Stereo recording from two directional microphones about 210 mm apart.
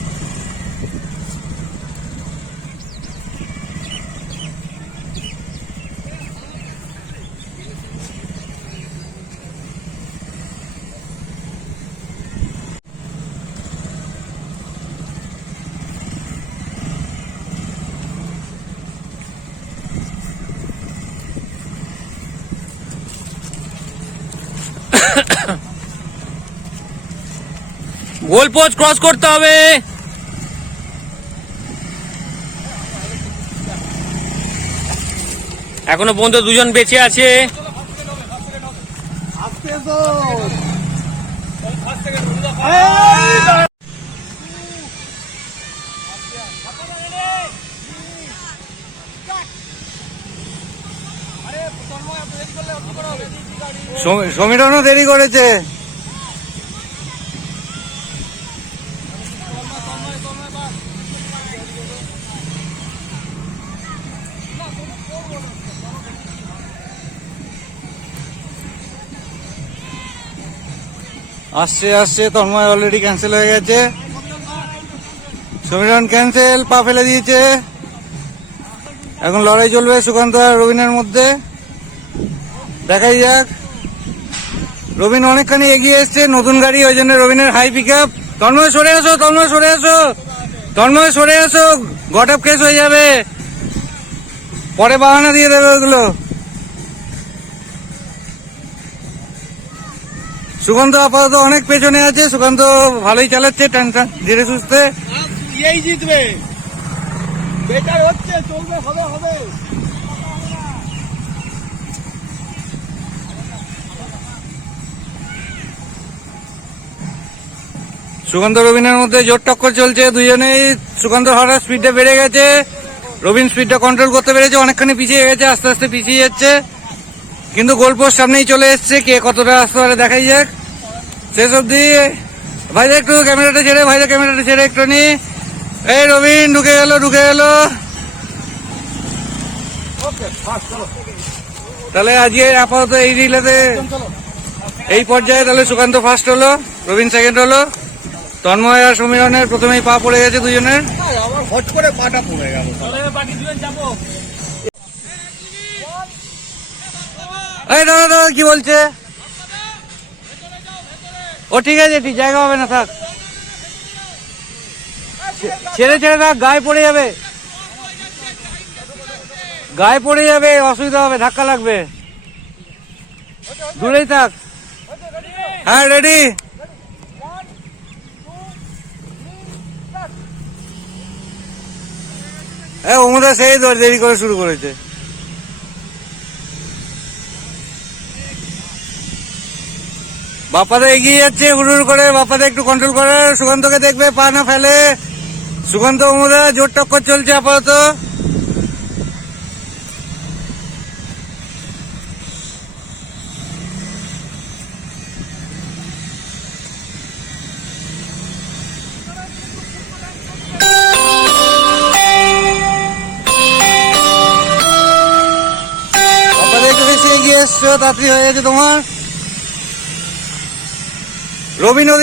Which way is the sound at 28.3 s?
Centre (ahead or behind).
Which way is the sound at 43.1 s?
5° right (ahead or behind).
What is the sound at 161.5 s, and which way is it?
A man's voice, 5° right (ahead or behind).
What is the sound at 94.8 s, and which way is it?
A man's voice, 5° right (ahead or behind).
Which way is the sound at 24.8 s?
Centre (ahead or behind).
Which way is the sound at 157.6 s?
10° right (ahead or behind).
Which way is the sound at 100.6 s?
15° right (ahead or behind).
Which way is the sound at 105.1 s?
45° left (ahead or behind).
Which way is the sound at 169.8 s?
10° right (ahead or behind).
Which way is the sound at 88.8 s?
5° right (ahead or behind).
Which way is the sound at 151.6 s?
45° left (ahead or behind).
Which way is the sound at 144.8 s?
10° right (ahead or behind).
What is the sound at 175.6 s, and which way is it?
A man's voice, 10° right (ahead or behind).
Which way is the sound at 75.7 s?
15° right (ahead or behind).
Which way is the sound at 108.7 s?
25° right (ahead or behind).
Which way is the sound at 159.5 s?
25° left (ahead or behind).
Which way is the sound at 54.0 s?
10° right (ahead or behind).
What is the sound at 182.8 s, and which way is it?
A man's voice, 15° right (ahead or behind).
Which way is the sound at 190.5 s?
10° right (ahead or behind).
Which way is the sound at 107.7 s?
40° right (ahead or behind).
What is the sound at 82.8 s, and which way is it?
A man's voice, 20° right (ahead or behind).